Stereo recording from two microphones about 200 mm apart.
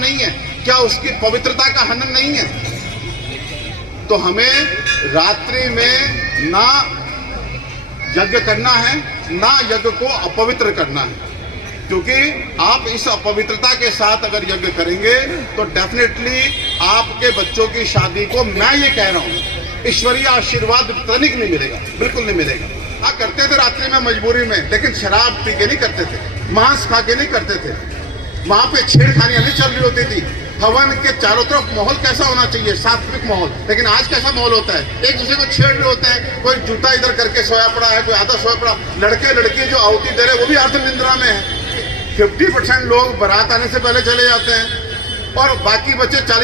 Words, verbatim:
नहीं है, क्या उसकी पवित्रता का हनन नहीं है? तो हमें रात्रि में ना यज्ञ करना है, ना यज्ञ को अपवित्र करना है, क्योंकि आप इस अपवित्रता के साथ अगर यज्ञ करेंगे तो डेफिनेटली आपके बच्चों की शादी को, मैं ये कह रहा हूँ, ईश्वरीय आशीर्वाद तनिक नहीं मिलेगा, बिल्कुल नहीं मिलेगा। हाँ करते थे रात्रि में मजबूरी में, लेकिन शराब पी के नहीं करते थे, मांस खा के नहीं करते थे, वहां पे छेड़खानियां नहीं चल रही होती थी। हवन के चारों तरफ माहौल कैसा होना चाहिए? सात्विक माहौल। लेकिन आज कैसा माहौल होता है? एक दूसरे को छेड़ रहे होते हैं, कोई जूता इधर करके सोया पड़ा है, कोई आधा सोया पड़ा, लड़के लड़की जो आहुति दे रहे वो भी अर्ध निंद्रा में है। फिफ्टी परसेंट लोग बारात आने से पहले चले जाते हैं और बाकी बच्चे चालीस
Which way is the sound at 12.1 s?
45° right (ahead or behind).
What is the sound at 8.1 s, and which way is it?
Speech, 50° right (ahead or behind).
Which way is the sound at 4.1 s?
45° right (ahead or behind).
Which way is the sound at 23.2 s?
45° right (ahead or behind).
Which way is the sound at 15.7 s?
50° right (ahead or behind).